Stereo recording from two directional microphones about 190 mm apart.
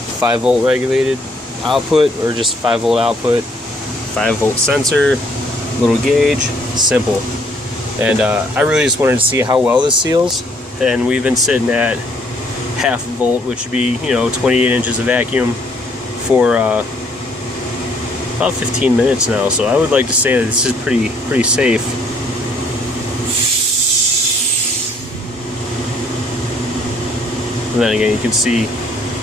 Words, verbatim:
five volt regulated output or just five volt output, five volt sensor, little gauge, simple. And uh, I really just wanted to see how well this seals, and we've been sitting at half volt, which would be, you know, twenty-eight inches of vacuum for uh, about fifteen minutes now. So I would like to say that this is pretty pretty safe. And then again, you can see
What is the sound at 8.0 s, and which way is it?
Speech, 5° right (ahead or behind).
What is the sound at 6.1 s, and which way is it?
Speech, centre (ahead or behind).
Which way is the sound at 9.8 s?
25° right (ahead or behind).